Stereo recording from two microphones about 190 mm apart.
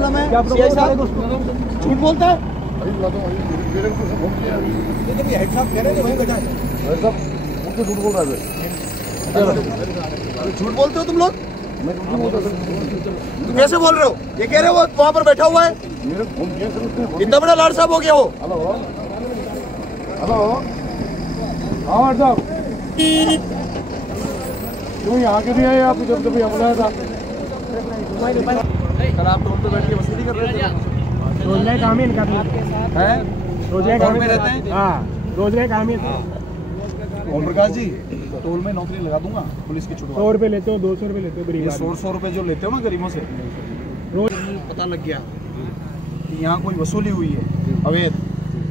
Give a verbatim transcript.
झूठ बोलता है। हेड साहब कह रहे हैं वहीं बैठा है। हेड साहब झूठ बोल रहा है। झूठ बोलते हो तुम लोग? मैं झूठ बोलता हूं। तुम कैसे बोल रहे हो? ये कह रहे हो वो वहाँ पर बैठा हुआ है। इतना बड़ा लाड साहब हो गया वो। हेलो हेलो हाँ साहब क्यों यहाँ के भी आए आप? जब कभी हमला था कल आप टोल पे बैठ के वसूली कर रहे थे। रोजगार काम ही इनका है। रोजगार काम में रहते हैं। हाँ रोजगार काम ही। ओम प्रकाश जी टोल में नौकरी लगा दूंगा पुलिस की छुट्टी। सौ रुपए लेते हो, दो सौ रुपए लेते हो गरीब। सौ सौ रुपए जो लेते हो ना गरीबों से, रोज पता लग गया कि यहाँ कोई वसूली हुई है अवैध,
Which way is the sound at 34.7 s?
10° right (ahead or behind).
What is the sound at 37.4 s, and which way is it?
Speech, 40° left (ahead or behind).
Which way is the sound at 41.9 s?
35° left (ahead or behind).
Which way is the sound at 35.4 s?
20° right (ahead or behind).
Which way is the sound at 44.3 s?
50° left (ahead or behind).